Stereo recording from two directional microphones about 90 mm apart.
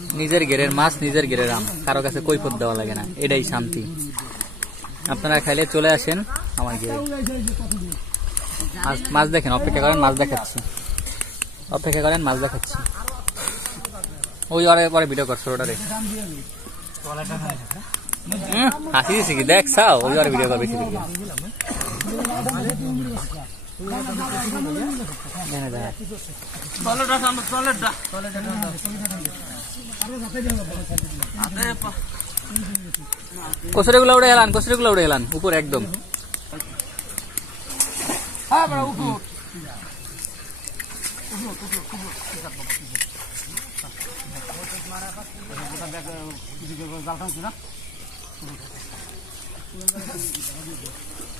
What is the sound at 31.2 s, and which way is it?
Speech, 20° left (ahead or behind).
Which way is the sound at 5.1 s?
35° right (ahead or behind).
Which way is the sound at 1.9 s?
20° right (ahead or behind).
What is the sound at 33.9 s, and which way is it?
Speech, 25° right (ahead or behind).